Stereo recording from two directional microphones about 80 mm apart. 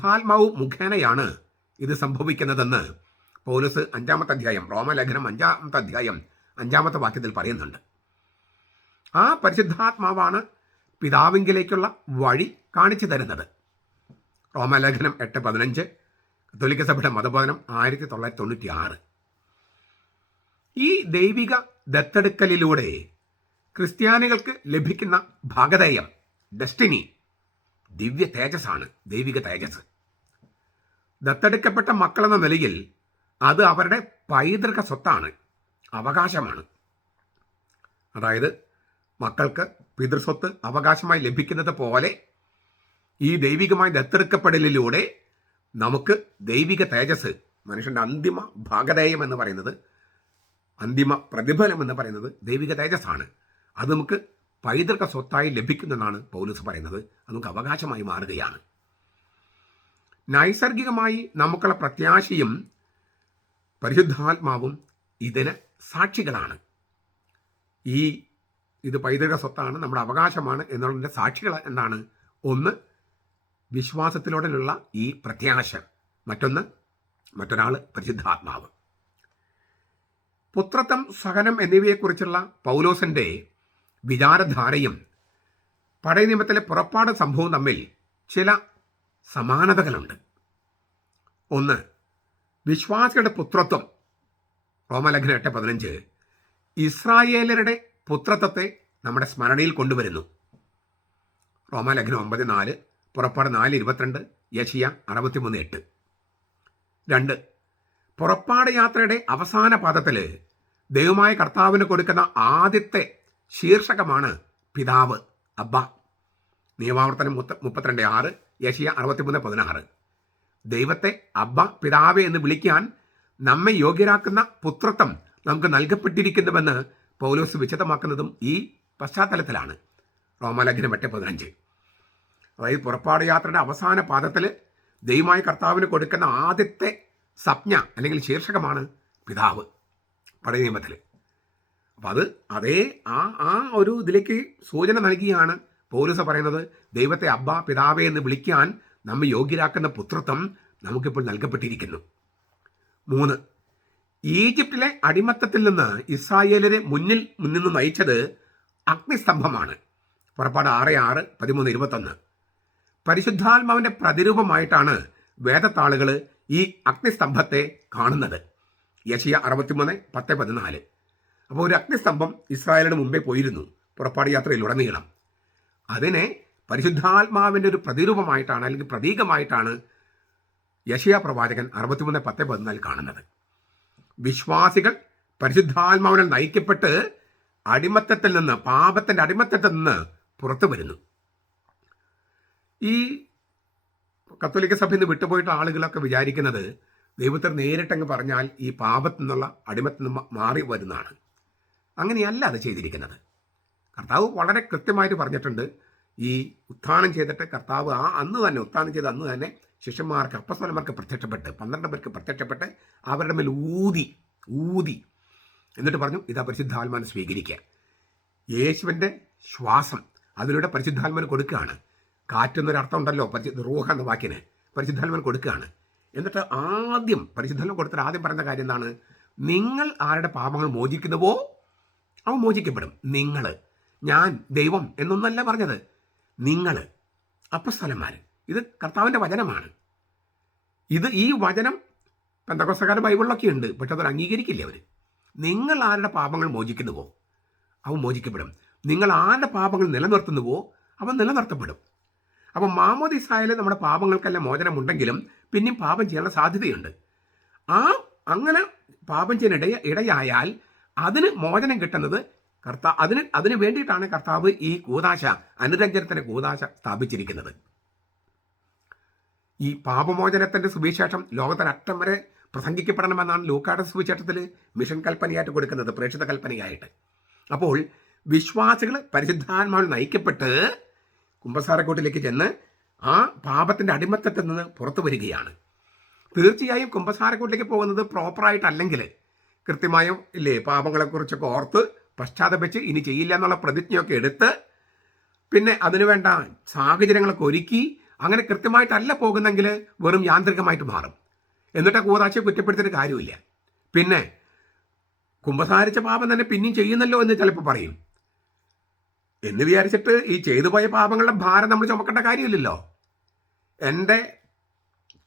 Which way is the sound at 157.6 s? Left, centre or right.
Right.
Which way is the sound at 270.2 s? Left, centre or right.
Right.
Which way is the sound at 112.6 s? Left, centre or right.
Right.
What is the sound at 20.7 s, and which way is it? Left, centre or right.
Speech, right.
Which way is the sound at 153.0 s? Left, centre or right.
Right.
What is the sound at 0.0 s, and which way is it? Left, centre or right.
Speech, right.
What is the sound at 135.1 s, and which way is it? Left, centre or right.
Speech, right.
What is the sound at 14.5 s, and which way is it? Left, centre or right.
Speech, right.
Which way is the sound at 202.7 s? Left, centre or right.
Right.